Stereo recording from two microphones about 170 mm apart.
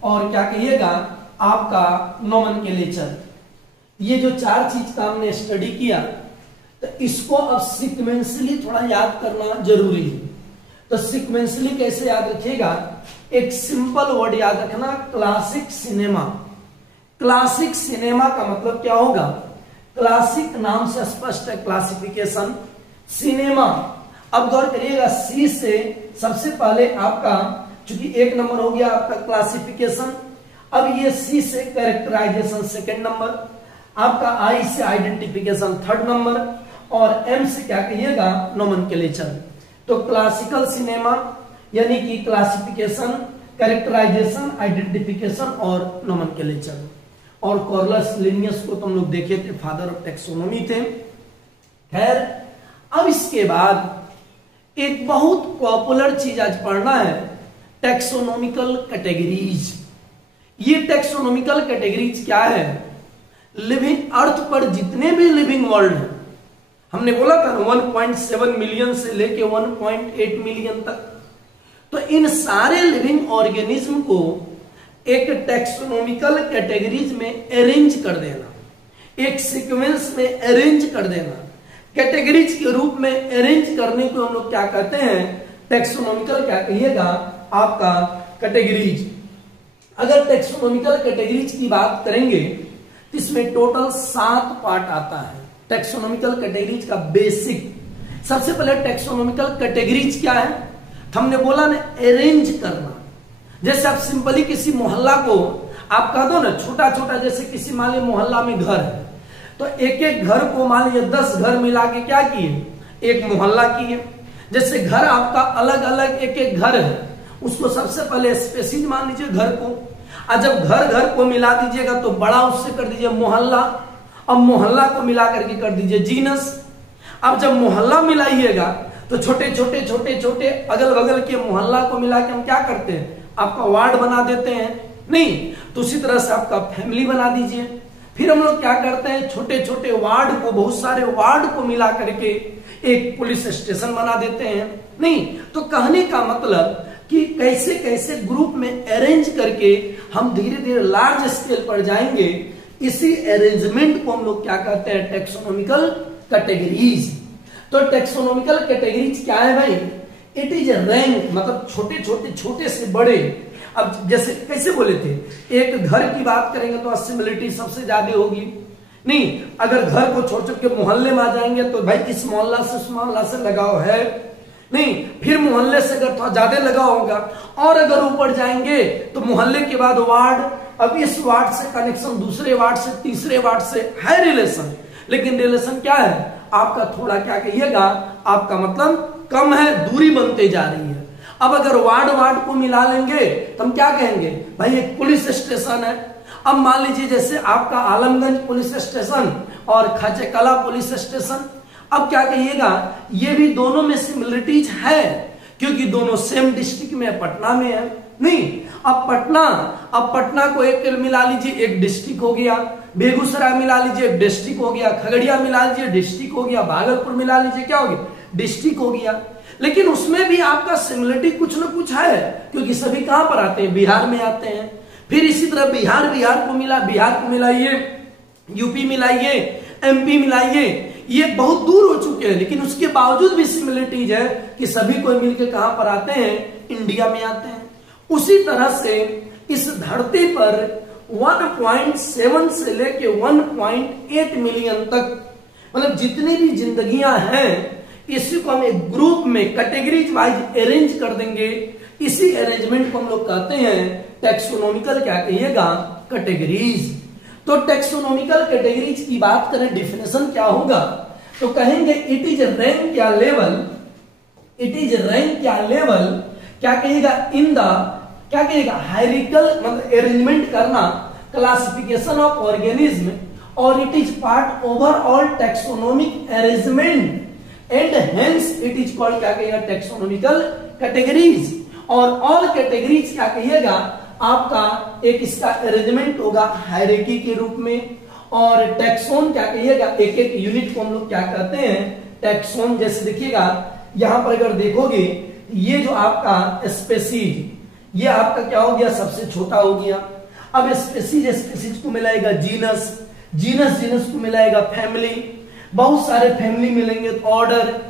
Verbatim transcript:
और क्या कहिएगा आपका नोमेनक्लेचर। ये जो चार चीज का हमने स्टडी किया, तो इसको अब सीक्वेंसली थोड़ा याद करना जरूरी है। तो सीक्वेंसली कैसे याद रखिएगा, एक सिंपल वर्ड याद रखना, क्लासिक सिनेमा। क्लासिक सिनेमा का मतलब क्या होगा, क्लासिक नाम से स्पष्ट है, क्लासिफिकेशन, सिनेमा। अब गौर करिएगा, सी से सबसे पहले आपका चूंकि एक नंबर हो गया आपका क्लासिफिकेशन, अब ये सी से कैरेक्टराइजेशन सेकंड नंबर, आपका आई से आइडेंटिफिकेशन थर्ड नंबर, और एम से क्या कहिएगा नोमेनक्लेचर। तो क्लासिकल सिनेमा यानी कि क्लासिफिकेशन, कैरेक्टराइजेशन, आइडेंटिफिकेशन और नोमेनक्लेचर। और कॉर्लस लिनियस को तुम लोग देखे थे, फादर ऑफ टैक्सोनॉमी थे। खैर, अब इसके बाद एक बहुत पॉपुलर चीज आज पढ़ना है, टैक्सोनॉमिकल कैटेगरीज। ये टैक्सोनॉमिकल कैटेगरीज क्या है, लिविंग अर्थ पर जितने भी लिविंग वर्ल्ड है, हमने बोला था वन पॉइंट सेवन मिलियन से लेके वन पॉइंट एट मिलियन तक, तो इन सारे लिविंग ऑर्गेनिज्म को एक टैक्सोनॉमिकल कैटेगरीज में अरेंज कर देना, एक सीक्वेंस में अरेंज कर देना, कैटेगरीज के रूप में अरेंज करने को हम लोग क्या कहते हैं, टैक्सोनॉमिकल क्या कहिएगा आपका कैटेगरीज। अगर टैक्सोनॉमिकल कैटेगरीज की बात करेंगे तो इसमें टोटल सात पार्ट आता है। टैक्सोनॉमिकल कैटेगरीज का बेसिक, सबसे पहले टैक्सोनॉमिकल कैटेगरीज क्या है, हमने बोला ना अरेंज करना। जैसे आप सिंपली किसी मोहल्ला को आप कह दो ना छोटा छोटा, जैसे किसी मान लीजिए मोहल्ला में घर है, तो एक एक घर को मान लीजिए दस घर मिला के क्या किए, एक मोहल्ला किए। जैसे घर आपका अलग अलग एक एक घर है, उसको सबसे पहले स्पेसिस मान लीजिए घर को, और जब घर घर को मिला दीजिएगा तो बड़ा उससे कर दीजिए मोहल्ला, अब मोहल्ला को मिला करके कर दीजिए जीनस। अब जब मोहल्ला मिलाइएगा तो छोटे छोटे छोटे छोटे अगल बगल के मोहल्ला को मिला के हम क्या करते हैं, आपका वार्ड बना देते हैं, नहीं तो उसी तरह से आपका फैमिली बना दीजिए। फिर हम लोग क्या करते हैं, छोटे छोटे वार्ड को, बहुत सारे वार्ड को मिला करके एक पुलिस स्टेशन बना देते हैं, नहीं तो कहने का मतलब कि कैसे कैसे ग्रुप में अरेंज करके हम धीरे धीरे लार्ज स्केल पर जाएंगे। इसी अरेंजमेंट को हम लोग क्या कहते हैं, टैक्सोनॉमिकल कैटेगरीज। तो टैक्सोनॉमिकल कैटेगरीज क्या है भाई, इट इज रैंक, मतलब छोटे छोटे छोटे से बड़े। अब जैसे कैसे बोले थे, एक घर की बात करेंगे तो असिमिलिटी सबसे ज्यादा होगी, नहीं, अगर घर को छोड़ छोड़ के मोहल्ले में आ जाएंगे तो भाई इस मोहल्ला से उस मोहल्ला से लगाव है नहीं, फिर मोहल्ले से अगर थोड़ा ज्यादा लगाव होगा, और अगर ऊपर जाएंगे तो मोहल्ले के बाद वार्ड, अब इस वार्ड से कनेक्शन दूसरे वार्ड से, तीसरे वार्ड से है रिलेशन, लेकिन रिलेशन क्या है आपका, थोड़ा क्या कहिएगा, आपका मतलब कम है, दूरी बनते जा रही है। अब अगर वार्ड वार्ड को मिला लेंगे तो हम क्या कहेंगे, भाई एक पुलिस स्टेशन है। अब मान लीजिए जैसे आपका आलमगंज पुलिस स्टेशन और खचकला पुलिस स्टेशन, अब क्या कहिएगा, ये भी दोनों में सिमिलरिटीज है क्योंकि दोनों सेम डिस्ट्रिक्ट में, पटना में है नहीं। अब पटना, अब पटना को एक मिला लीजिए एक डिस्ट्रिक्ट हो गया, बेगूसराय मिला लीजिए एक डिस्ट्रिक्ट हो गया, खगड़िया मिला लीजिए डिस्ट्रिक्ट हो गया, भागलपुर मिला लीजिए क्या हो गया, डिस्ट्रिक्ट हो गया। लेकिन उसमें भी आपका सिमिलरिटी कुछ ना कुछ है क्योंकि सभी कहां पर आते हैं, बिहार में आते हैं। फिर इसी तरह बिहार, बिहार को मिला, बिहार को मिलाइए, यूपी मिलाइए, एमपी मिलाइए, ये बहुत दूर हो चुके हैं लेकिन उसके बावजूद भी सिमिलरिटीज है कि सभी को मिलकर कहां पर आते हैं, इंडिया में आते हैं। उसी तरह से इस धरती पर वन पॉइंट सेवन से लेके वन पॉइंट एट मिलियन तक मतलब जितनी भी जिंदगियां हैं, इसी को हम एक ग्रुप में कैटेगरीज वाइज अरेंज कर देंगे। इसी अरेंजमेंट को हम लोग कहते हैं टैक्सोनॉमिकल, क्या कहिएगा, कैटेगरीज। तो टैक्सोनॉमिकल कैटेगरीज की बात करें, डेफिनेशन क्या होगा, तो कहेंगे इट इज रैंक क्या लेवल, इट इज रैंक क्या लेवल, क्या कहिएगा, इन द, क्या कहिएगा, हायरार्किकल मतलब अरेंजमेंट करना, क्लासिफिकेशन ऑफ ऑर्गेनिज्म, और it is part overall taxonomic arrangement and hence it is called, क्या कहिएगा, टैक्सोनॉमिकल कैटेगरीज। और ऑल कैटेगरीज क्या कहिएगा, आपका एक इसका अरेंजमेंट होगा हायरार्की के रूप में, और टैक्सोन क्या कहिएगा, एक एक यूनिट को हम लोग क्या कहते हैं, टैक्सोन। जैसे देखिएगा यहां पर अगर देखोगे ये जो आपका स्पेसीज, ये आपका क्या हो गया, सबसे छोटा हो गया। अब स्पेसीज स्पेसीज को मिलाएगा जीनस, जीनस जीनस को मिलाएगा फैमिली, बहुत सारे फैमिली मिलेंगे तो ऑर्डर,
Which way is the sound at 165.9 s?
15° left (ahead or behind).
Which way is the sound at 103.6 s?
10° left (ahead or behind).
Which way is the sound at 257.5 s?
20° left (ahead or behind).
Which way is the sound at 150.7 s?
10° left (ahead or behind).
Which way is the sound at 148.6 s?
Centre (ahead or behind).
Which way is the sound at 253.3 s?
25° left (ahead or behind).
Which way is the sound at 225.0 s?
Centre (ahead or behind).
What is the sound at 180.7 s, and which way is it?
Speech, 15° left (ahead or behind).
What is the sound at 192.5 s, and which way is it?
Speech, 15° left (ahead or behind).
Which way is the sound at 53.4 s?
10° left (ahead or behind).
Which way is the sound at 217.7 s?
15° left (ahead or behind).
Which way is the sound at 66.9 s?
Centre (ahead or behind).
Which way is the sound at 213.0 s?
15° left (ahead or behind).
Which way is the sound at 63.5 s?
Centre (ahead or behind).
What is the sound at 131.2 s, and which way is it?
Speech, 10° left (ahead or behind).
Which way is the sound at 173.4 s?
15° left (ahead or behind).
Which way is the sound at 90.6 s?
20° left (ahead or behind).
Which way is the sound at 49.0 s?
5° left (ahead or behind).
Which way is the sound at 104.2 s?
Centre (ahead or behind).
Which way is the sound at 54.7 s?
5° left (ahead or behind).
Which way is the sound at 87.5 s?
15° left (ahead or behind).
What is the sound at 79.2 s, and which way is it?
A woman's voice, 10° left (ahead or behind).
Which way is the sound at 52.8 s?
10° right (ahead or behind).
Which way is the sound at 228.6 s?
Centre (ahead or behind).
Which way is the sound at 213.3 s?
Centre (ahead or behind).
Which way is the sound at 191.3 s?
Centre (ahead or behind).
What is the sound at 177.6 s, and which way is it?
A man's voice, 5° left (ahead or behind).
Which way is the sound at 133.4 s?
Centre (ahead or behind).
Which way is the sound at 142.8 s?
10° left (ahead or behind).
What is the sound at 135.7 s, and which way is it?
Speech, centre (ahead or behind).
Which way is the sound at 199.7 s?
5° left (ahead or behind).